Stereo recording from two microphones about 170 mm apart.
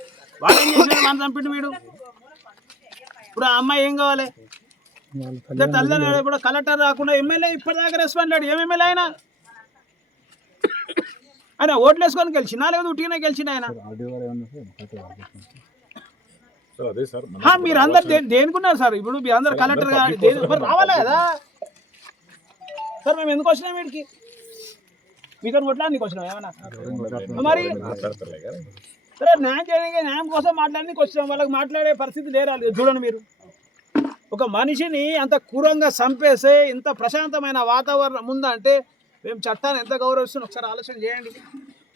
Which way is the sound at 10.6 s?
70° right (ahead or behind).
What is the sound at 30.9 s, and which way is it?
Speech, 65° right (ahead or behind).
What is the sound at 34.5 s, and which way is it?
Speech, 55° right (ahead or behind).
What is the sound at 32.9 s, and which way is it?
Speech, 55° right (ahead or behind).